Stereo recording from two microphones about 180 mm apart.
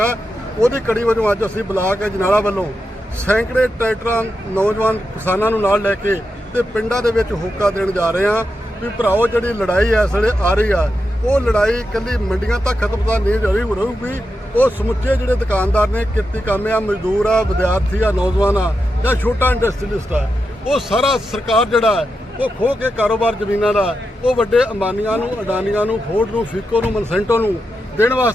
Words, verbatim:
ਉਹਦੀ ਕੜੀ ਵਜੋਂ ਅੱਜ ਅਸੀਂ ਬਲਾਕ ਅਜਨਾਲਾ ਵੱਲੋਂ ਸੈਂਕੜੇ ਟਰੈਕਟਰਾਂ ਨੌਜਵਾਨ ਕਿਸਾਨਾਂ ਨੂੰ ਨਾਲ ਲੈ ਕੇ ਤੇ ਪਿੰਡਾਂ ਦੇ ਵਿੱਚ ਹੋਕਾ ਦੇਣ ਜਾ ਰਹੇ ਹਾਂ ਵੀ ਭਰਾਓ ਜਿਹੜੀ ਲੜਾਈ ਇਸ ਵੇਲੇ ਆ ਰਹੀ ਆ ਉਹ ਲੜਾਈ ਇਕੱਲੀ ਮੰਡੀਆਂ ਤੱਕ ਖਤਮ ਤਾਂ ਨਹੀਂ ਰਹੂਗੀ। ਉਹ ਸਮੁੱਚੇ ਜਿਹੜੇ ਦੁਕਾਨਦਾਰ ਨੇ, ਕਿਰਤੀ ਕਾਮੇ ਆ, ਮਜ਼ਦੂਰ ਆ, ਵਿਦਿਆਰਥੀ ਆ, ਨੌਜਵਾਨ ਆ ਜਾਂ ਛੋਟਾ ਇੰਡਸਟਰੀਲਿਸਟ ਆ, ਉਹ ਸਾਰਾ ਸਰਕਾਰ ਜਿਹੜਾ ਹੈ ਉਹ ਖੋਹ ਕੇ ਕਾਰੋਬਾਰ ਜ਼ਮੀਨਾਂ ਦਾ ਉਹ ਵੱਡੇ ਅੰਬਾਨੀਆਂ ਨੂੰ, ਅਡਾਨੀਆਂ ਨੂੰ, ਫੋਰਡ ਨੂੰ, ਫੀਕੋ ਨੂੰ, ਮਨਸੈਂਟੋ ਨੂੰ ਦੇਣ ਵਾਸਤੇ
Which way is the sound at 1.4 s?
15° right (ahead or behind).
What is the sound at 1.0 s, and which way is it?
A man's voice, 10° left (ahead or behind).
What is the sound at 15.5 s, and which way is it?
Speech, 10° left (ahead or behind).